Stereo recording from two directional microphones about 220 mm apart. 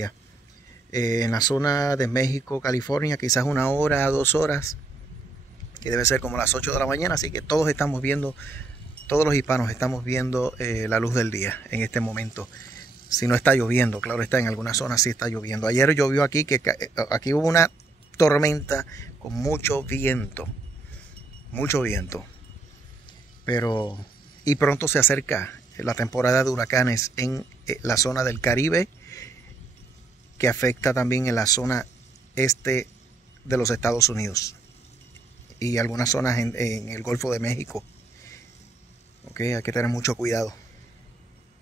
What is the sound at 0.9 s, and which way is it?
Speech, 15° left (ahead or behind).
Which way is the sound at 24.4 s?
10° left (ahead or behind).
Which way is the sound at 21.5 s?
10° left (ahead or behind).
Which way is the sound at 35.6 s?
15° left (ahead or behind).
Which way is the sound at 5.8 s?
15° left (ahead or behind).